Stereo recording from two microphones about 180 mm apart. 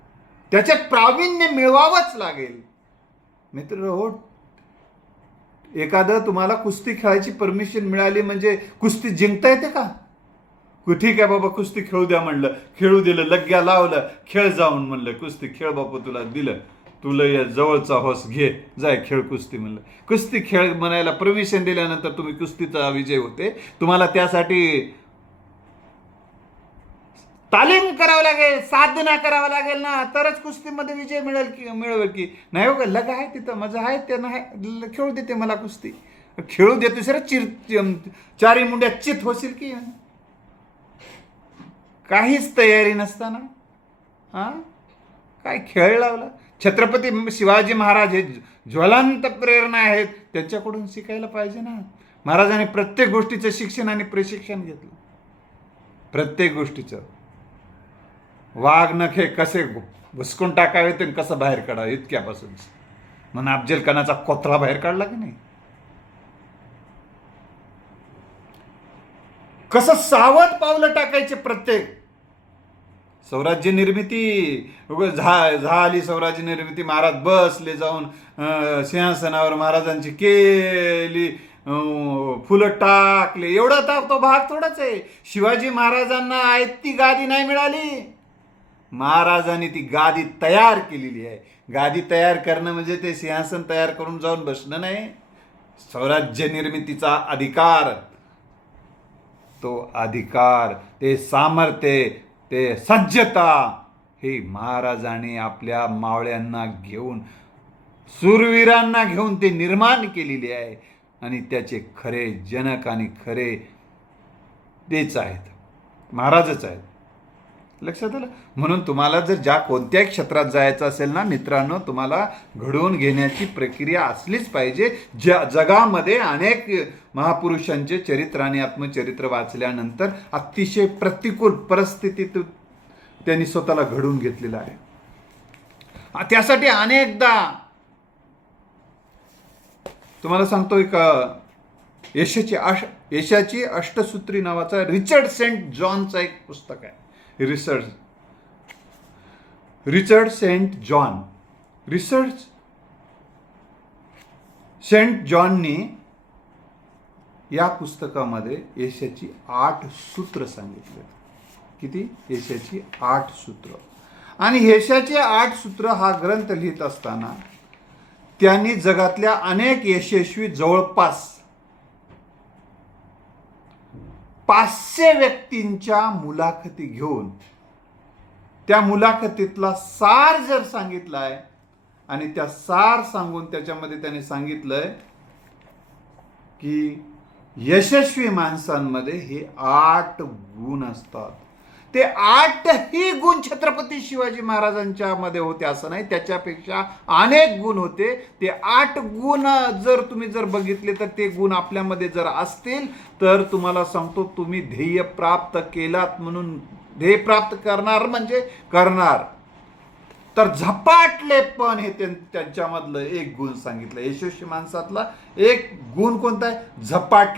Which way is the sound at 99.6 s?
5° left (ahead or behind).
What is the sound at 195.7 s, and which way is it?
A man's voice, centre (ahead or behind).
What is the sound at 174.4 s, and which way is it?
Speech, 5° right (ahead or behind).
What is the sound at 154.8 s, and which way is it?
Speech, centre (ahead or behind).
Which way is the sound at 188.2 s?
10° right (ahead or behind).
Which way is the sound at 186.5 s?
5° right (ahead or behind).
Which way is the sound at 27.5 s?
5° left (ahead or behind).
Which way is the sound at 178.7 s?
5° right (ahead or behind).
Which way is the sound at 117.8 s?
5° left (ahead or behind).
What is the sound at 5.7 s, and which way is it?
Speech, 10° right (ahead or behind).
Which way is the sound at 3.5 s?
10° right (ahead or behind).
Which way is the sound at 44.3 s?
5° left (ahead or behind).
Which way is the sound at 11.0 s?
10° right (ahead or behind).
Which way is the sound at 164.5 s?
5° right (ahead or behind).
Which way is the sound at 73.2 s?
Centre (ahead or behind).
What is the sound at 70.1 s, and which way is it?
A man's voice, centre (ahead or behind).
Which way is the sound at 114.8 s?
5° left (ahead or behind).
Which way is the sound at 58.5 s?
5° left (ahead or behind).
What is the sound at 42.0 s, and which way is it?
Speech, centre (ahead or behind).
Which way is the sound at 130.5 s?
5° left (ahead or behind).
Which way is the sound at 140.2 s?
5° left (ahead or behind).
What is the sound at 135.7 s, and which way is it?
Speech, centre (ahead or behind).